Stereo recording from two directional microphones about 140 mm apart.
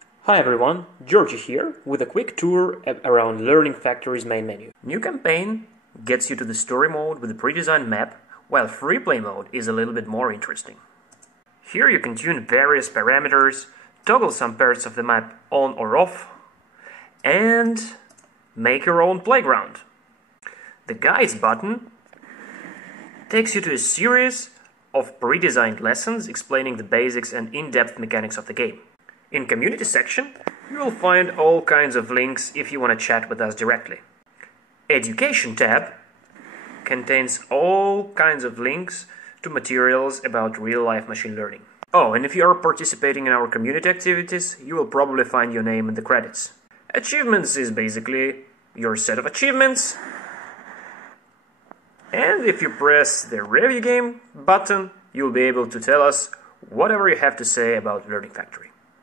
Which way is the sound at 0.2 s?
40° left (ahead or behind).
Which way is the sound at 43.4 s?
55° left (ahead or behind).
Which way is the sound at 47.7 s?
55° left (ahead or behind).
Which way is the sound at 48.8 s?
35° left (ahead or behind).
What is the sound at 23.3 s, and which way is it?
Speech, 30° left (ahead or behind).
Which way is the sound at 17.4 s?
35° left (ahead or behind).